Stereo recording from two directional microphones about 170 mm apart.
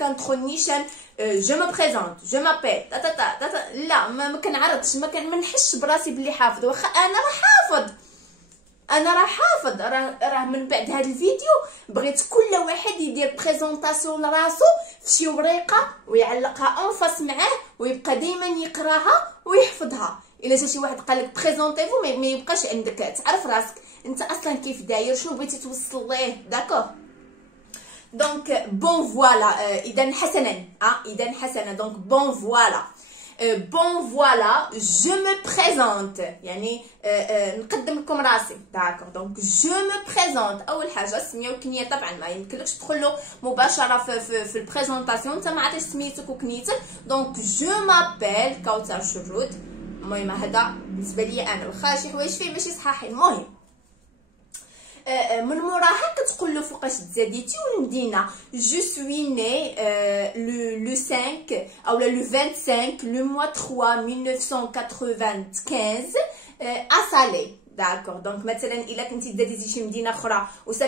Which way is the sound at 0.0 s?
15° left (ahead or behind).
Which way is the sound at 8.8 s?
20° left (ahead or behind).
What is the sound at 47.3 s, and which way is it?
A woman's voice, 20° left (ahead or behind).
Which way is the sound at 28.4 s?
15° left (ahead or behind).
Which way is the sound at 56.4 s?
15° left (ahead or behind).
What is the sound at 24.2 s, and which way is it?
A woman's voice, 20° left (ahead or behind).